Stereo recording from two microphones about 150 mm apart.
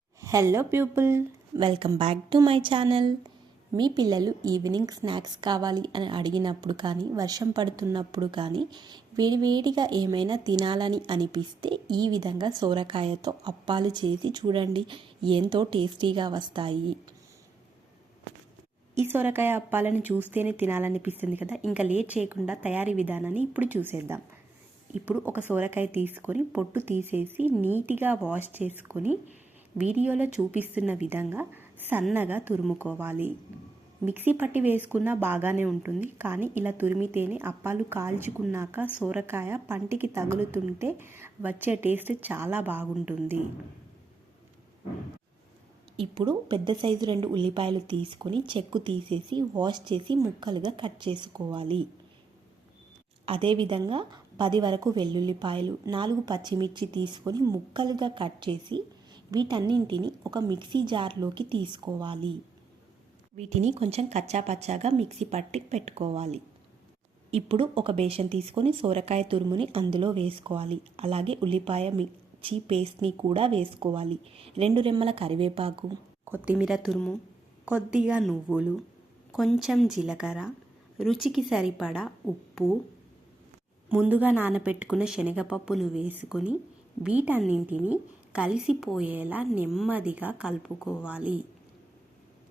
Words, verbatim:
Hello people, welcome back to my channel. మీ పిల్లలు evening snacks కావాలి అని అడిగినప్పుడు కానీ, వర్షం పడుతున్నప్పుడు కానీ, వేడివేడిగా ఏమైనా తినాలని అనిపిస్తే ఈ విధంగా సోరకాయతో అప్పాలు చేసి చూడండి, ఎంతో టేస్టీగా వస్తాయి. ఈ సోరకాయ అప్పాలను చూస్తేనే తినాలనిపిస్తుంది కదా. ఇంకా లేట్ చేయకుండా తయారీ విధానాన్ని ఇప్పుడు చూసేద్దాం. ఇప్పుడు ఒక సోరకాయ తీసుకొని పొట్టు తీసేసి నీట్గా వాష్ చేసుకొని వీడియోలో చూపిస్తున్న విధంగా సన్నగా తురుముకోవాలి. మిక్సీ పట్టి వేసుకున్నా బాగానే ఉంటుంది, కానీ ఇలా తురిమితేనే అప్పాలు కాల్చుకున్నాక సోరకాయ పంటికి తగులుతుంటే వచ్చే టేస్ట్ చాలా బాగుంటుంది. ఇప్పుడు పెద్ద సైజు రెండు ఉల్లిపాయలు తీసుకొని చెక్కు తీసేసి వాష్ చేసి ముక్కలుగా కట్ చేసుకోవాలి. అదేవిధంగా పది వరకు వెల్లుల్లిపాయలు, నాలుగు పచ్చిమిర్చి తీసుకొని ముక్కలుగా కట్ చేసి వీటన్నింటిని ఒక మిక్సీ జార్లోకి తీసుకోవాలి. వీటిని కొంచెం కచ్చా పచ్చాగా మిక్సీ పట్టి పెట్టుకోవాలి. ఇప్పుడు ఒక బేషన్ తీసుకొని సోరకాయ తురుముని అందులో వేసుకోవాలి. అలాగే ఉల్లిపాయ మిర్చి పేస్ట్ని కూడా వేసుకోవాలి. రెండు రెమ్మల కరివేపాకు, కొత్తిమీర తురుము, కొద్దిగా నువ్వులు, కొంచెం జీలకర్ర, రుచికి సరిపడా ఉప్పు, ముందుగా నానబెట్టుకున్న శనగపప్పును వేసుకొని వీటన్నింటినీ కలిసిపోయేలా నెమ్మదిగా కలుపుకోవాలి.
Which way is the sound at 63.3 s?
50° right (ahead or behind).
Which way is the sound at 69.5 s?
35° right (ahead or behind).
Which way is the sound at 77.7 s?
10° right (ahead or behind).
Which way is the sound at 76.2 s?
10° right (ahead or behind).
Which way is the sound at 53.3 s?
35° right (ahead or behind).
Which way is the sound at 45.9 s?
35° right (ahead or behind).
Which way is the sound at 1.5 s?
35° right (ahead or behind).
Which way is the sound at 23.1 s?
10° right (ahead or behind).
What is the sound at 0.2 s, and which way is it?
Speech, 20° right (ahead or behind).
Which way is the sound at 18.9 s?
15° right (ahead or behind).